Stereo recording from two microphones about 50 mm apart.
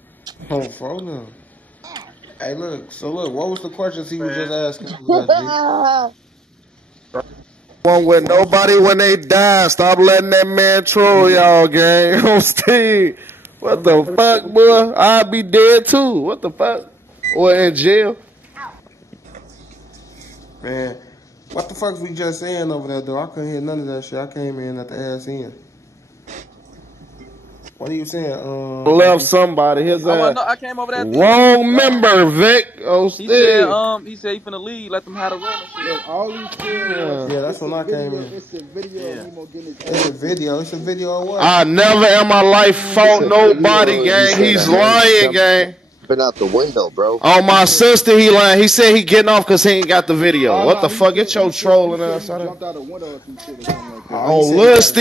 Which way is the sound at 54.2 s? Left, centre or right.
Centre.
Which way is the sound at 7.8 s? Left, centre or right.
Right.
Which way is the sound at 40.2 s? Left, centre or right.
Left.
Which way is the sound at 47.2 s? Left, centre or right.
Centre.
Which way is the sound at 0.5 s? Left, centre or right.
Left.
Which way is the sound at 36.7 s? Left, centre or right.
Right.